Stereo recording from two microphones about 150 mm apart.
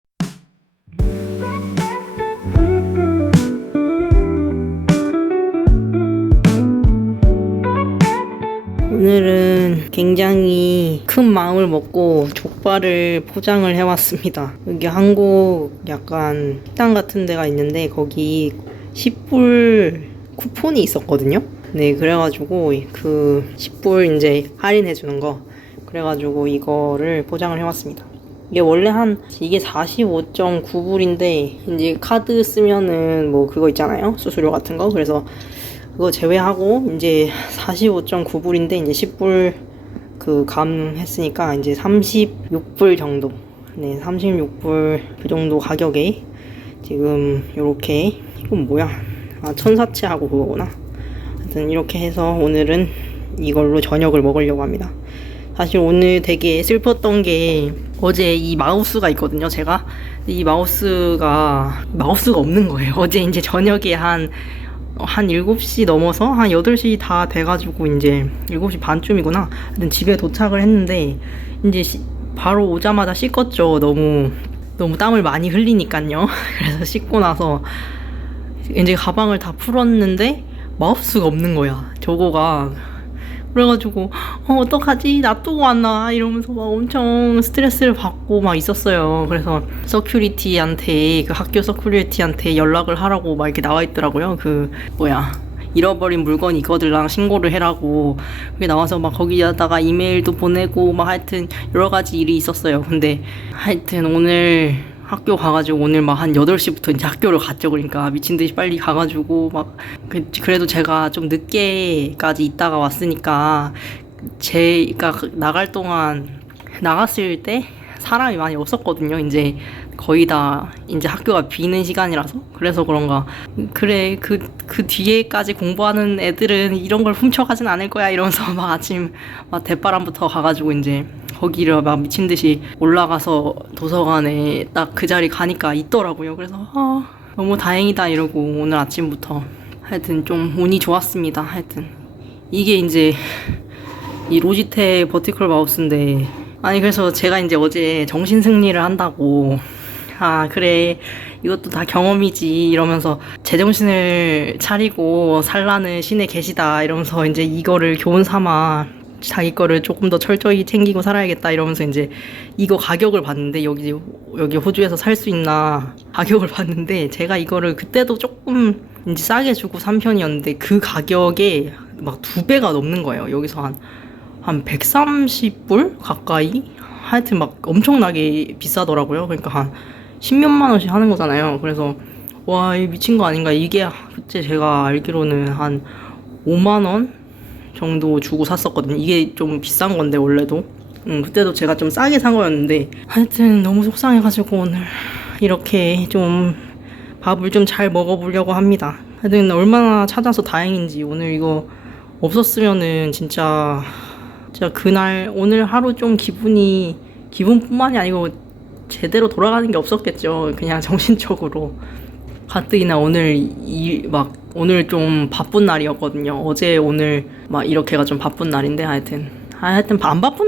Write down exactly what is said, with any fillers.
오늘은 굉장히 큰 마음을 먹고 족발을 포장을 해왔습니다. 여기 한국 약간 식당 같은 데가 있는데 거기 십 불 쿠폰이 있었거든요. 네, 그래가지고 그 십 불 이제 할인해주는 거, 그래가지고 이거를 포장을 해왔습니다. 이게 원래 한 이게 사십오 점 구 불인데 이제 카드 쓰면은 뭐 그거 있잖아요, 수수료 같은 거. 그래서 그거 제외하고 이제 사십오 점 구 불인데 이제 십 불 그 감했으니까 이제 삼십육 불 정도, 네, 삼십육 불 그 정도 가격에 지금 요렇게, 이건 뭐야, 아 천사채하고 그거구나. 하여튼 이렇게 해서 오늘은 이걸로 저녁을 먹으려고 합니다. 사실 오늘 되게 슬펐던 게 어제 이 마우스가 있거든요. 제가 이 마우스가 마우스가 없는 거예요. 어제 이제 저녁에 한 한 일곱 시 넘어서 한 여덟 시 다 돼가지고 이제 일곱 시 반쯤이구나. 하여튼 집에 도착을 했는데 이제 시, 바로 오자마자 씻었죠. 너무 너무 땀을 많이 흘리니까요. 그래서 씻고 나서 이제 가방을 다 풀었는데 마우스가 없는 거야, 저거가. 그래가지고 어, 어떡하지, 놔두고 왔나 이러면서 막 엄청 스트레스를 받고 막 있었어요. 그래서 서큐리티한테, 그 학교 서큐리티한테 연락을 하라고 막 이렇게 나와 있더라고요. 그 뭐야, 잃어버린 물건 이거들랑 신고를 해라고 그게 나와서 막 거기다가 이메일도 보내고 막 하여튼 여러 가지 일이 있었어요. 근데 하여튼 오늘 학교 가가지고 오늘 막 한 여덟 시부터 이제 학교를 갔죠. 그러니까 미친듯이 빨리 가가지고 막 그, 그래도 제가 좀 늦게까지 있다가 왔으니까 제가 나갈 동안 나갔을 때 사람이 많이 없었거든요. 이제 거의 다 이제 학교가 비는 시간이라서. 그래서 그런가, 그래 그, 그 뒤에까지 공부하는 애들은 이런 걸 훔쳐가진 않을 거야 이러면서 막 아침 막 대바람부터 가가지고 이제 거기를 막 미친듯이 올라가서 도서관에 딱 그 자리 가니까 있더라고요. 그래서 아, 너무 다행이다 이러고 오늘 아침부터 하여튼 좀 운이 좋았습니다. 하여튼 이게 이제 이 로지텍 버티컬 마우스인데, 아니 그래서 제가 이제 어제 정신승리를 한다고, 아 그래 이것도 다 경험이지 이러면서 제정신을 차리고 살라는 신에 계시다 이러면서 이제 이거를 교훈 삼아 자기 거를 조금 더 철저히 챙기고 살아야겠다 이러면서 이제 이거 가격을 봤는데, 여기 여기 호주에서 살 수 있나 가격을 봤는데, 제가 이거를 그때도 조금 이제 싸게 주고 산 편이었는데 그 가격에 막 두 배가 넘는 거예요. 여기서 한 한 백삼십 불 가까이, 하여튼 막 엄청나게 비싸더라고요. 그러니까 한 십몇만 원씩 하는 거잖아요. 그래서 와, 이 미친 거 아닌가. 이게 그때 제가 알기로는 한 오만 원 정도 주고 샀었거든요. 이게 좀 비싼 건데 원래도. 음, 그때도 제가 좀 싸게 산 거였는데 하여튼 너무 속상해가지고 오늘 이렇게 좀 밥을 좀 잘 먹어보려고 합니다. 하여튼 얼마나 찾아서 다행인지. 오늘 이거 없었으면은 진짜 진짜 그날 오늘 하루 좀 기분이 기분뿐만이 아니고 제대로 돌아가는 게 없었겠죠. 그냥 정신적으로. 가뜩이나 오늘 이 막 오늘 좀 바쁜 날이었거든요. 어제 오늘 막 이렇게가 좀 바쁜 날인데 하여튼 아, 하여튼 안 바쁜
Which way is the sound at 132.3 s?
5° right (ahead or behind).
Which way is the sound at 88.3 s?
Centre (ahead or behind).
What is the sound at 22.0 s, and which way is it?
Speech, centre (ahead or behind).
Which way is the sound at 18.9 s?
5° left (ahead or behind).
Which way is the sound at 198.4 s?
Centre (ahead or behind).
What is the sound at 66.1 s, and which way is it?
Speech, 5° left (ahead or behind).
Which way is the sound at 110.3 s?
Centre (ahead or behind).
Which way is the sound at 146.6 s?
Centre (ahead or behind).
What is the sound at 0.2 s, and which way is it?
Music, centre (ahead or behind).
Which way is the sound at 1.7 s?
Centre (ahead or behind).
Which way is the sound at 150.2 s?
5° left (ahead or behind).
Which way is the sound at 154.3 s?
5° right (ahead or behind).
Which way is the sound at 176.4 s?
5° left (ahead or behind).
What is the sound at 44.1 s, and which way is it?
A woman's voice, 5° left (ahead or behind).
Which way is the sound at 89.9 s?
5° right (ahead or behind).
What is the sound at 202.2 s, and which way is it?
Speech, centre (ahead or behind).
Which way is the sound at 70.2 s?
25° left (ahead or behind).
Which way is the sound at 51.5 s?
5° left (ahead or behind).